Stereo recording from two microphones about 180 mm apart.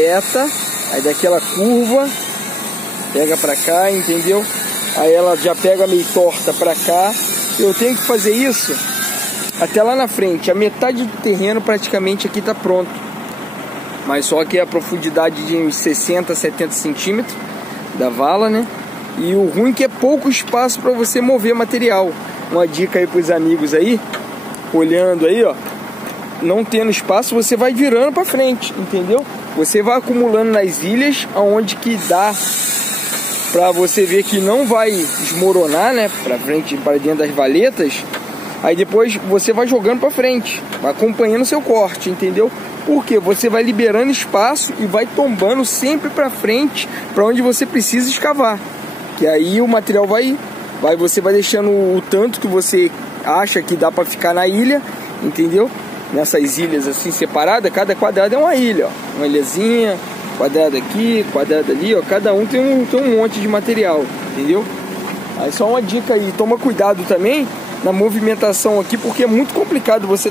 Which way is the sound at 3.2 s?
10° left (ahead or behind).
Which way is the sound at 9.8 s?
5° left (ahead or behind).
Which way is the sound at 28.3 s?
20° left (ahead or behind).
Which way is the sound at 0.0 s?
15° left (ahead or behind).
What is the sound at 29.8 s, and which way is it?
Speech, 5° left (ahead or behind).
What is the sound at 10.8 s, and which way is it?
Speech, 20° left (ahead or behind).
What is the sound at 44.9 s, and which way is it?
Speech, 20° left (ahead or behind).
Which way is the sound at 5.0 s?
5° left (ahead or behind).